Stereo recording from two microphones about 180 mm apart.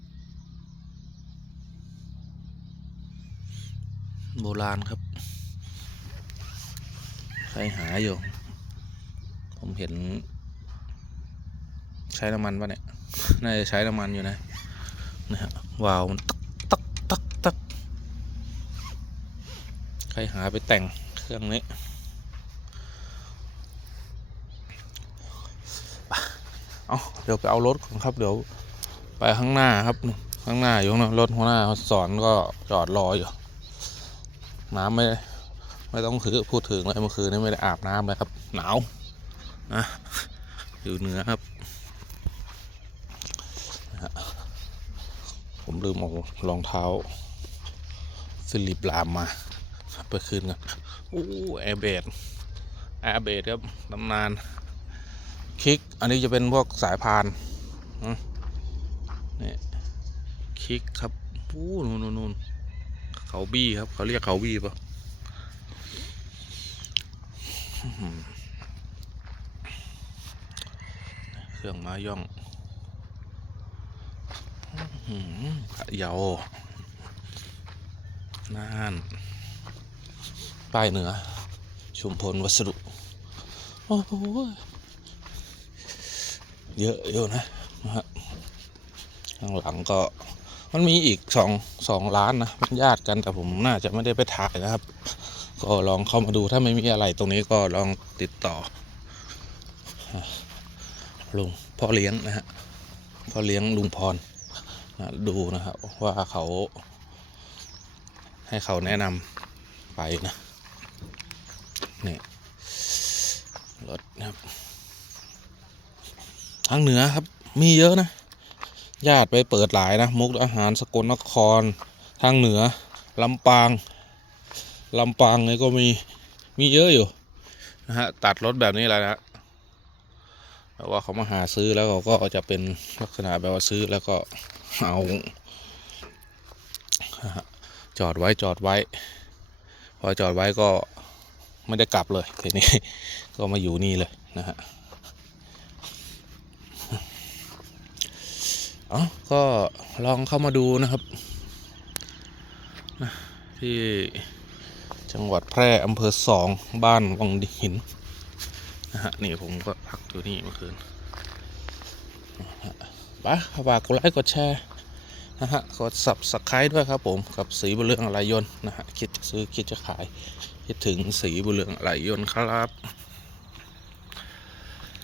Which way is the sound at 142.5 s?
25° left (ahead or behind).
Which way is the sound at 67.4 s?
25° left (ahead or behind).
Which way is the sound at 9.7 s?
10° left (ahead or behind).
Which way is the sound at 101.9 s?
20° left (ahead or behind).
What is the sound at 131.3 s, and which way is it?
Speech, 45° left (ahead or behind).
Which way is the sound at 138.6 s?
25° left (ahead or behind).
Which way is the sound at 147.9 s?
35° left (ahead or behind).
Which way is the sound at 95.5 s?
35° left (ahead or behind).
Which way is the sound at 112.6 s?
25° left (ahead or behind).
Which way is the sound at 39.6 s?
5° left (ahead or behind).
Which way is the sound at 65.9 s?
20° left (ahead or behind).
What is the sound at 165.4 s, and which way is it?
Speech, 30° left (ahead or behind).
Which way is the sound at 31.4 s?
30° left (ahead or behind).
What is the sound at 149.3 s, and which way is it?
Speech, 25° left (ahead or behind).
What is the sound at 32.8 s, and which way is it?
Speech, 25° left (ahead or behind).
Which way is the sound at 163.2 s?
55° left (ahead or behind).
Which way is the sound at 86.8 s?
35° left (ahead or behind).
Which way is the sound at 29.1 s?
20° left (ahead or behind).